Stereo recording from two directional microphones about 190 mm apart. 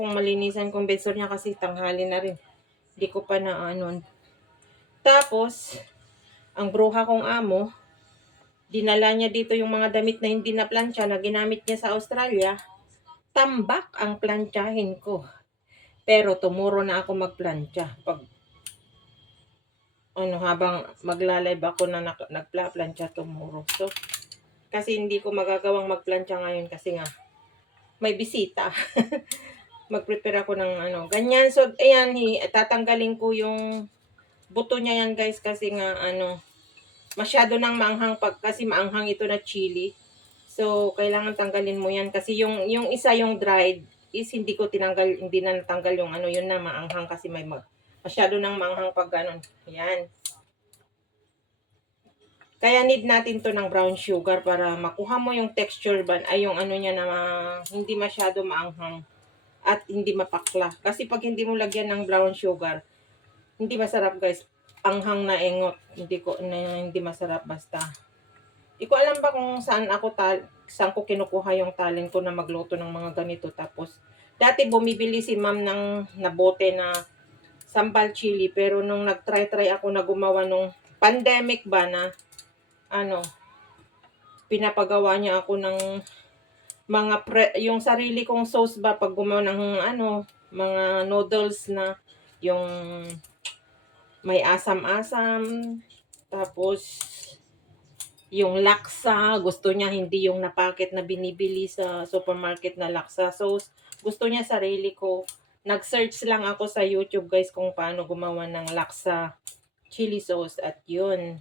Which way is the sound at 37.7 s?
35° right (ahead or behind).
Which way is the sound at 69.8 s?
30° right (ahead or behind).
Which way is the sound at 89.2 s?
30° right (ahead or behind).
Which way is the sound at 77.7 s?
35° right (ahead or behind).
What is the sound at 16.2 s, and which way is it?
Speech, 25° right (ahead or behind).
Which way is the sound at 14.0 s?
25° right (ahead or behind).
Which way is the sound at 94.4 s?
30° right (ahead or behind).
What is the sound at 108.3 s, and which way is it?
Speech, 30° right (ahead or behind).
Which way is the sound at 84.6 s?
30° right (ahead or behind).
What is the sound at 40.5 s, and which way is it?
Speech, 35° right (ahead or behind).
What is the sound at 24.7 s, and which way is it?
Speech, 40° right (ahead or behind).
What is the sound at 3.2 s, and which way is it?
Speech, 30° right (ahead or behind).